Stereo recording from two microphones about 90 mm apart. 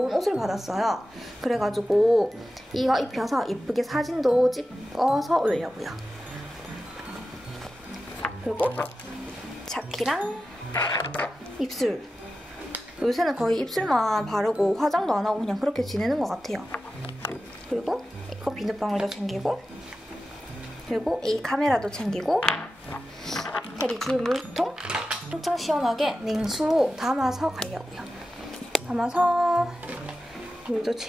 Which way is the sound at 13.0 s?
Centre (ahead or behind).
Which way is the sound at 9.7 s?
5° left (ahead or behind).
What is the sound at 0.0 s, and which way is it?
A woman's voice, 5° right (ahead or behind).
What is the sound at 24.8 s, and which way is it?
Music, 15° right (ahead or behind).